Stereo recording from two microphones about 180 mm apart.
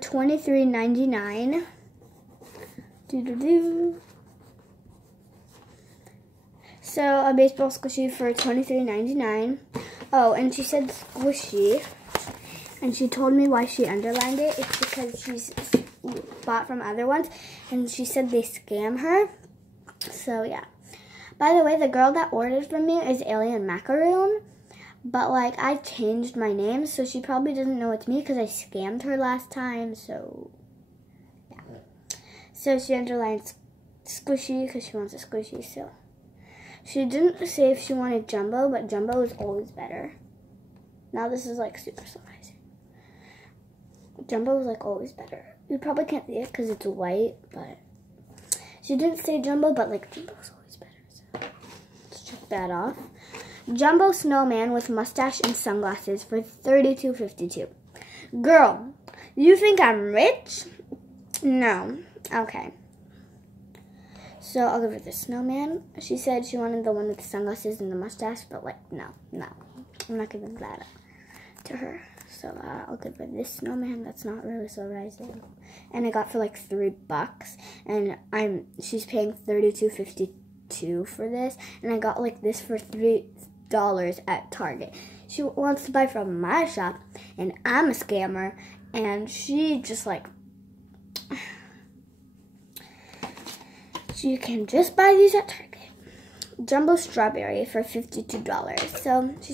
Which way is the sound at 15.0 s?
Centre (ahead or behind).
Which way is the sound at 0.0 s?
5° right (ahead or behind).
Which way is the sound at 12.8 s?
10° left (ahead or behind).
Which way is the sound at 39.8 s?
Centre (ahead or behind).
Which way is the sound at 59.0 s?
5° right (ahead or behind).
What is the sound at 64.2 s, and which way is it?
Speech, centre (ahead or behind).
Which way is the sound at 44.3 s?
5° left (ahead or behind).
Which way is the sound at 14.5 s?
15° right (ahead or behind).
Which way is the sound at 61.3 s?
Centre (ahead or behind).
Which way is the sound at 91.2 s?
Centre (ahead or behind).